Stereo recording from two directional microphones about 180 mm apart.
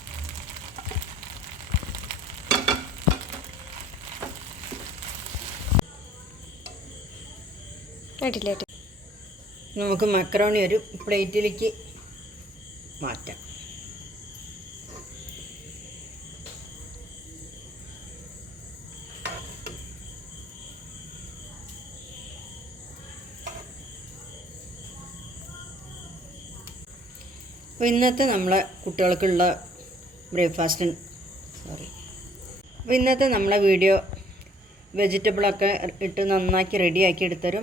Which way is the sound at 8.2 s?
5° left (ahead or behind).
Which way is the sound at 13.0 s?
60° right (ahead or behind).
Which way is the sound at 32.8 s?
55° right (ahead or behind).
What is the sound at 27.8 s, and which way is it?
Speech, 50° right (ahead or behind).